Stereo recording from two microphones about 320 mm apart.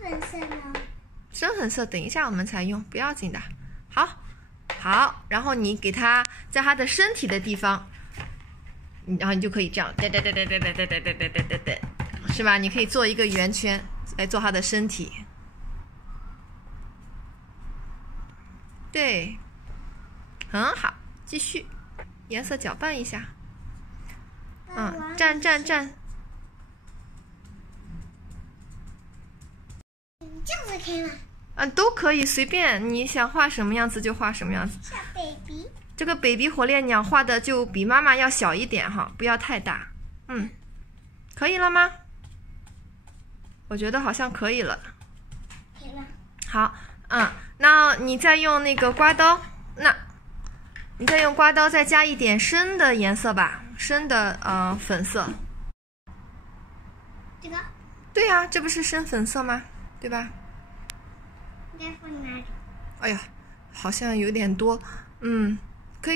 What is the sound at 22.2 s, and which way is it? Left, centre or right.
A woman's voice, centre.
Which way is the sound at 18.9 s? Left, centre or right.
Centre.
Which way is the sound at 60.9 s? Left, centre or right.
Right.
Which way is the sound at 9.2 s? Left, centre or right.
Centre.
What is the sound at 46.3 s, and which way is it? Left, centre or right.
A woman's voice, centre.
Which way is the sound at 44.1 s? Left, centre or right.
Centre.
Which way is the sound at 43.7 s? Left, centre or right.
Centre.